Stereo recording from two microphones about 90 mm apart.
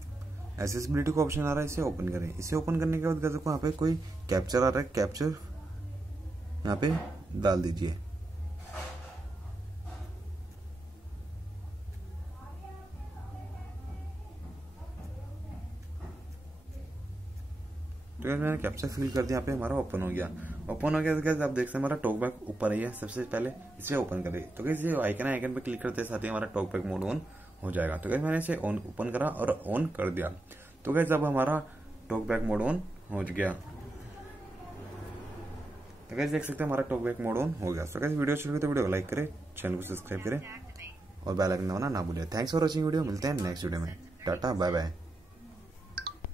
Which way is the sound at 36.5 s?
20° right (ahead or behind).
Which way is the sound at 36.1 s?
5° right (ahead or behind).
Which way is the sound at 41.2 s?
45° right (ahead or behind).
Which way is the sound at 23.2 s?
15° right (ahead or behind).